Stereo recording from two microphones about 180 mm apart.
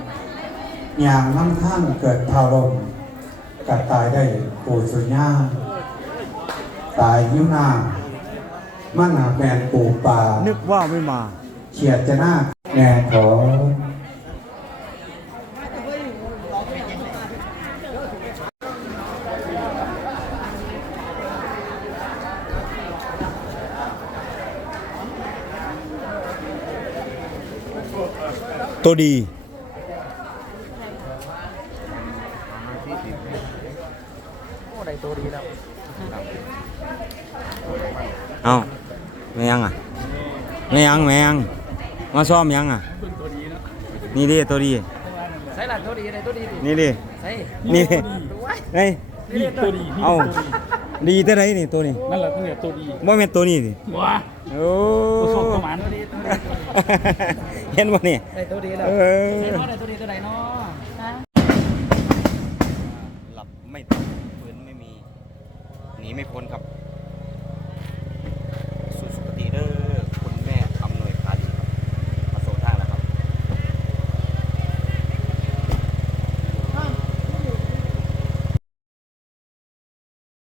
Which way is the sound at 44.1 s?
15° left (ahead or behind).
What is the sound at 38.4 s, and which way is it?
A man's voice, centre (ahead or behind).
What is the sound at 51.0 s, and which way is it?
A man's voice, 75° left (ahead or behind).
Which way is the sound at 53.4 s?
40° left (ahead or behind).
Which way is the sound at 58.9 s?
55° left (ahead or behind).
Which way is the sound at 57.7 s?
30° left (ahead or behind).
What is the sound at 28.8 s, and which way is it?
A man's voice, 35° left (ahead or behind).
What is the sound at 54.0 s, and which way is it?
Speech, 25° left (ahead or behind).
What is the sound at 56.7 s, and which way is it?
Speech, 35° left (ahead or behind).